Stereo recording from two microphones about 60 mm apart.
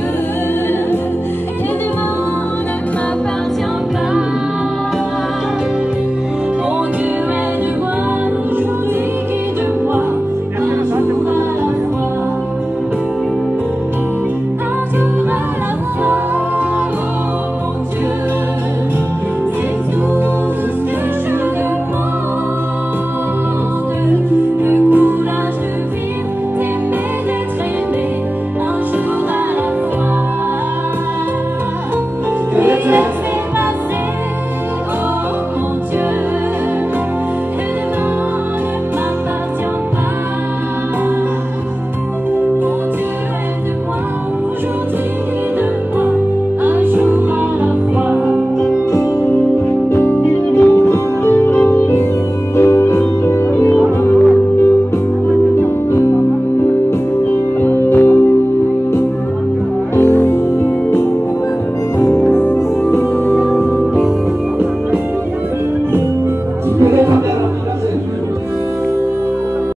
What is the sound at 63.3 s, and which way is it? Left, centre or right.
Music, centre.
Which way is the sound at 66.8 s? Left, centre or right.
Right.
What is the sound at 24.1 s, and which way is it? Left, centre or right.
Music, right.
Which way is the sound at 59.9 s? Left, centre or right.
Left.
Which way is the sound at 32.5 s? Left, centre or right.
Right.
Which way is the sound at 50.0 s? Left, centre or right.
Left.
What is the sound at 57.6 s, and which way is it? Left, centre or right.
Music, left.